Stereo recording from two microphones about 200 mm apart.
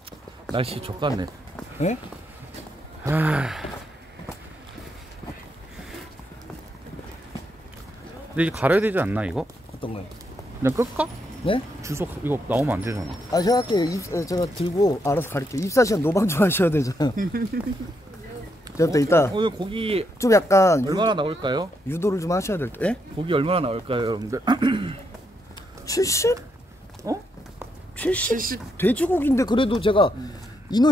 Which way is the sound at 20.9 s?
20° right (ahead or behind).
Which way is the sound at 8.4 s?
5° right (ahead or behind).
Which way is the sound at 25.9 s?
15° left (ahead or behind).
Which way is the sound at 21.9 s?
15° left (ahead or behind).